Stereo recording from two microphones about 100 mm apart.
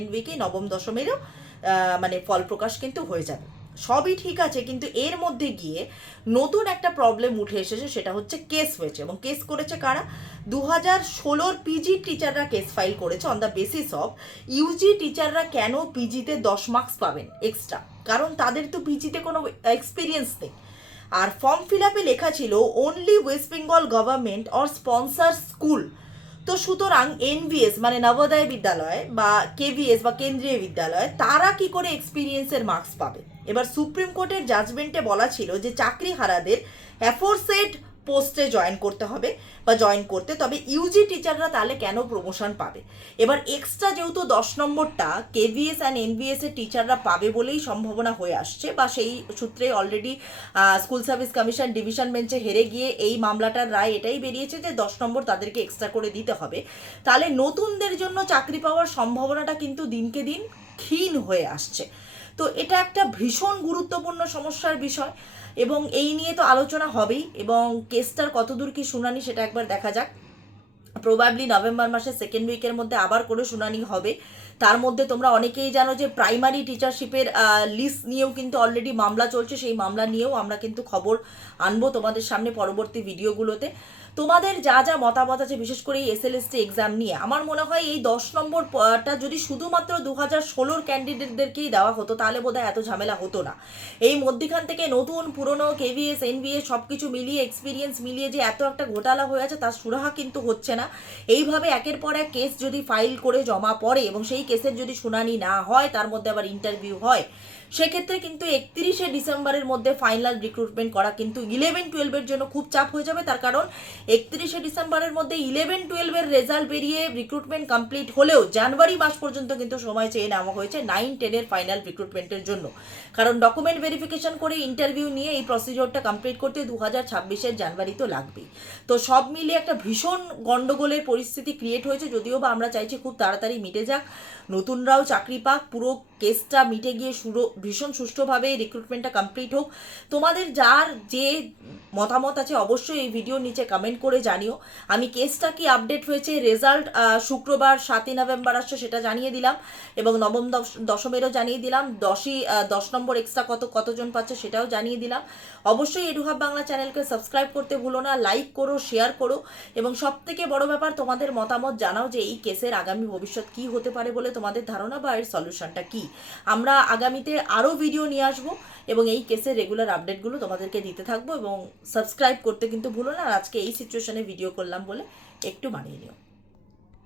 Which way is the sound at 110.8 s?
15° right (ahead or behind).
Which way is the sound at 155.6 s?
20° right (ahead or behind).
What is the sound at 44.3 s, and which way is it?
A woman's voice, 20° right (ahead or behind).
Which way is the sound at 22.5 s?
10° right (ahead or behind).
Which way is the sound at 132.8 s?
15° right (ahead or behind).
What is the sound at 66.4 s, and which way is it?
A woman's voice, 20° right (ahead or behind).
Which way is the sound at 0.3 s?
10° right (ahead or behind).